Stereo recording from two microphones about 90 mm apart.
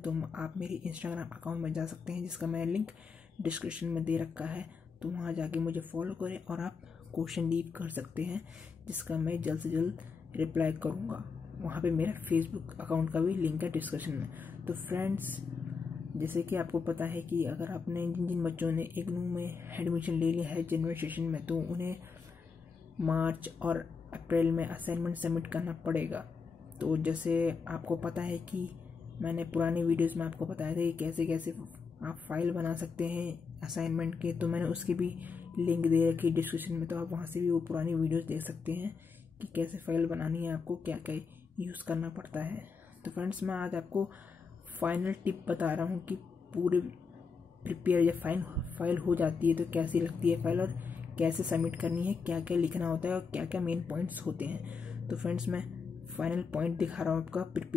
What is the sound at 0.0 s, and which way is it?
Speech, 10° right (ahead or behind).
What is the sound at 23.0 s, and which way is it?
A woman's voice, 20° right (ahead or behind).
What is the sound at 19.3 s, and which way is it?
Speech, 25° right (ahead or behind).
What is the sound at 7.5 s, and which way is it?
Speech, 20° right (ahead or behind).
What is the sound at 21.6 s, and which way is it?
A woman's voice, 25° right (ahead or behind).